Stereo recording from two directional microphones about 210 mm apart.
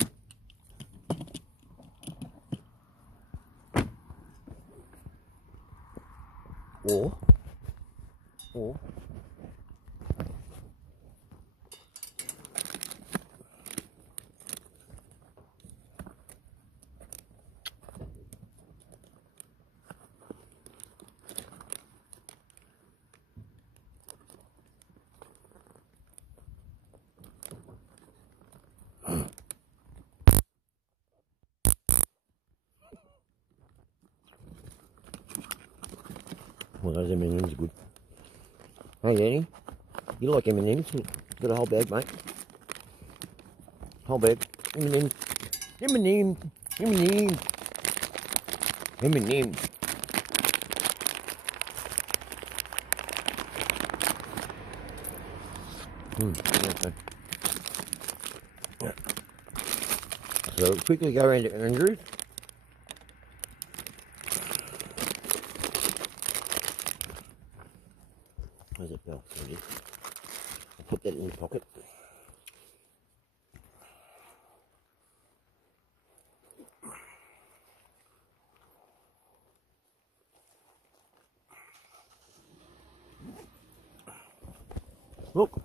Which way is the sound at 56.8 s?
45° right (ahead or behind).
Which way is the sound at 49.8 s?
50° right (ahead or behind).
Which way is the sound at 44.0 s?
20° right (ahead or behind).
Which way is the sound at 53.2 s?
55° right (ahead or behind).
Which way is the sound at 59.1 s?
55° right (ahead or behind).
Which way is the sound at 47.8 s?
60° right (ahead or behind).